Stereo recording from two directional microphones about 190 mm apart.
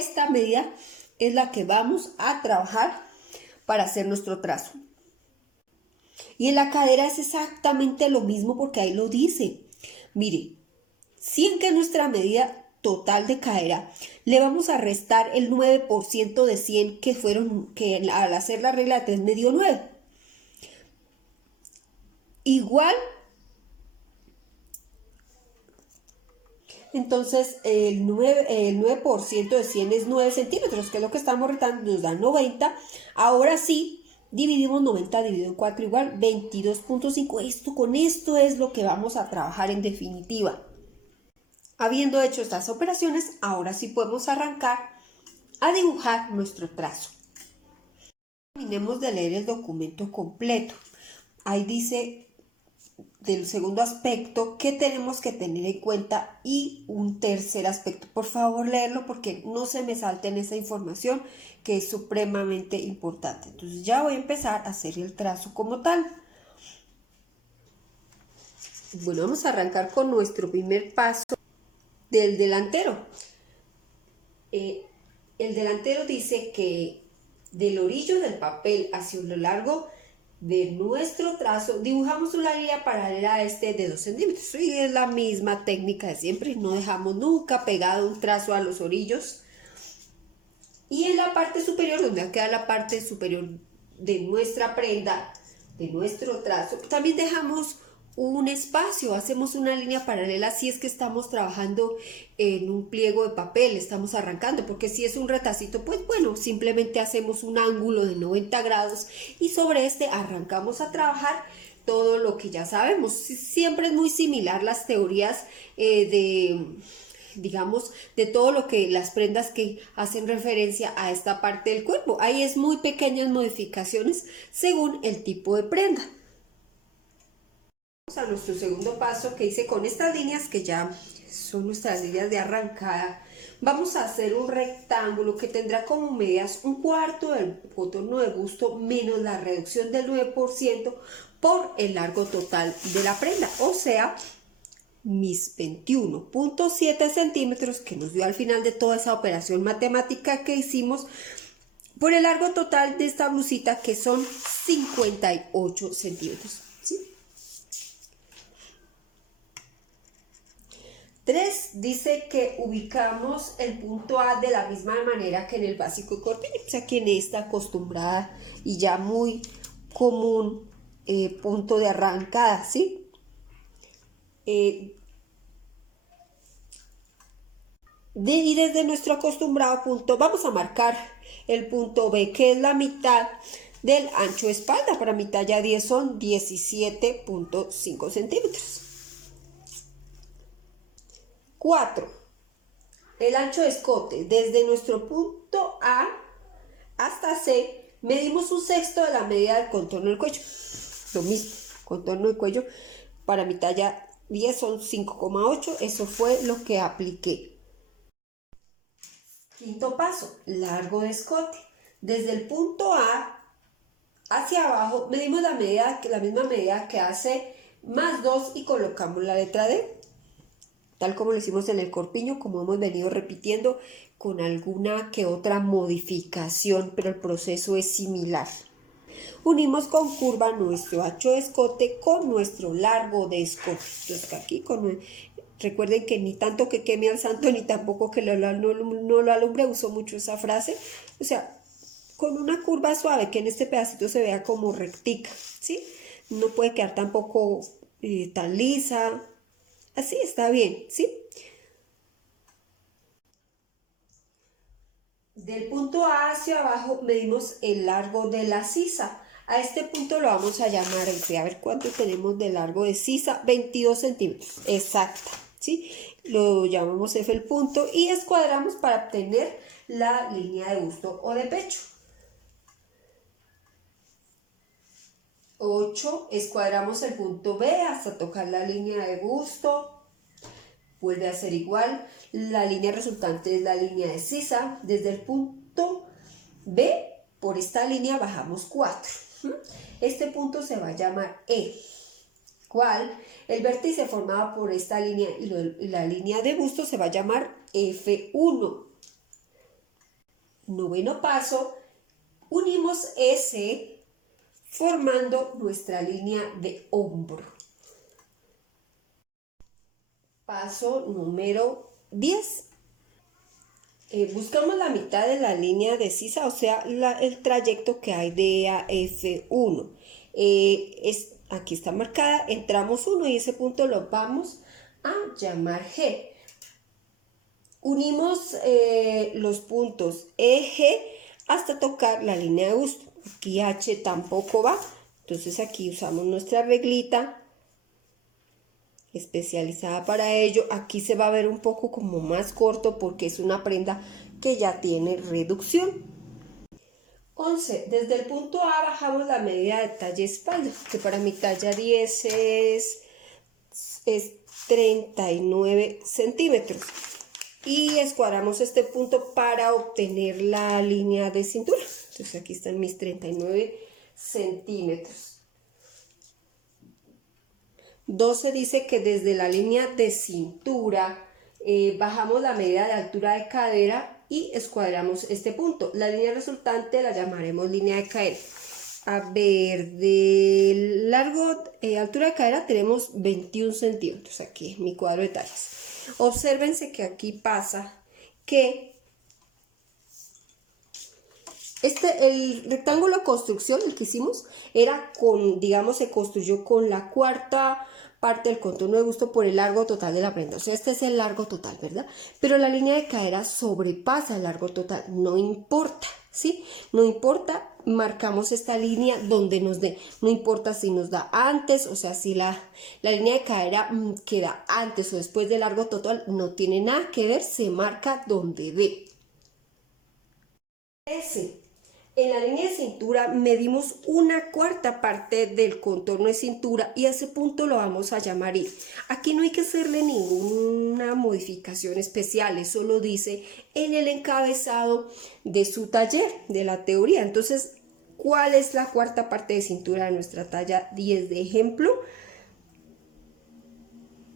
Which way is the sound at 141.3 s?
60° right (ahead or behind).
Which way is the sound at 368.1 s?
30° right (ahead or behind).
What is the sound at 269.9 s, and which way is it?
Speech, 60° right (ahead or behind).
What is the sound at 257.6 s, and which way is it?
Speech, 50° right (ahead or behind).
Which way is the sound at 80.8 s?
55° right (ahead or behind).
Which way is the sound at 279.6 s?
50° right (ahead or behind).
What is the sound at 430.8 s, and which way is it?
Speech, 55° right (ahead or behind).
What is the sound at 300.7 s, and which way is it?
A woman's voice, 40° right (ahead or behind).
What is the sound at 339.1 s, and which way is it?
Speech, 40° right (ahead or behind).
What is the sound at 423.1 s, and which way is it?
Speech, 55° right (ahead or behind).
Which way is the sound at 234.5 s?
45° right (ahead or behind).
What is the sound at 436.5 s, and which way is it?
Speech, 35° right (ahead or behind).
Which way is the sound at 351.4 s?
45° right (ahead or behind).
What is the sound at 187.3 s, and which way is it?
Speech, 40° right (ahead or behind).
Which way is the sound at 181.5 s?
45° right (ahead or behind).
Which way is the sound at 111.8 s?
55° right (ahead or behind).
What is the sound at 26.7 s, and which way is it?
A woman's voice, 15° right (ahead or behind).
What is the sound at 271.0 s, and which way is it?
Speech, 55° right (ahead or behind).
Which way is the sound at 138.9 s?
60° right (ahead or behind).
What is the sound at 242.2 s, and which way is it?
A woman's voice, 40° right (ahead or behind).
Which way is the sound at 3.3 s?
5° right (ahead or behind).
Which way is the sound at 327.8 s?
50° right (ahead or behind).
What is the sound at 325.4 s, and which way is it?
A woman's voice, 55° right (ahead or behind).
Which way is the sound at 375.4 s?
55° right (ahead or behind).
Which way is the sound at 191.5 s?
35° right (ahead or behind).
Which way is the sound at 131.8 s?
50° right (ahead or behind).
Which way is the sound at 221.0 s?
20° right (ahead or behind).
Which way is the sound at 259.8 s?
55° right (ahead or behind).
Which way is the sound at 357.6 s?
45° right (ahead or behind).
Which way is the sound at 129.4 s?
60° right (ahead or behind).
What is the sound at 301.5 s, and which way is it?
A woman's voice, 55° right (ahead or behind).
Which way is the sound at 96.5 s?
55° right (ahead or behind).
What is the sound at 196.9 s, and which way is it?
Speech, 45° right (ahead or behind).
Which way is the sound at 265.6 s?
45° right (ahead or behind).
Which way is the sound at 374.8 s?
55° right (ahead or behind).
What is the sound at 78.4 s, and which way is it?
Speech, 55° right (ahead or behind).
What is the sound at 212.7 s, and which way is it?
Speech, 55° right (ahead or behind).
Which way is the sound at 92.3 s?
45° right (ahead or behind).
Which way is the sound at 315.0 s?
50° right (ahead or behind).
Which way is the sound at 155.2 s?
45° right (ahead or behind).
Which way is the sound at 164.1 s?
55° right (ahead or behind).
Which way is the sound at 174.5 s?
40° right (ahead or behind).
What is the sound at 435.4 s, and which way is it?
A woman's voice, 25° right (ahead or behind).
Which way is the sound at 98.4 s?
45° right (ahead or behind).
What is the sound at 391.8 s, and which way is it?
Speech, 20° right (ahead or behind).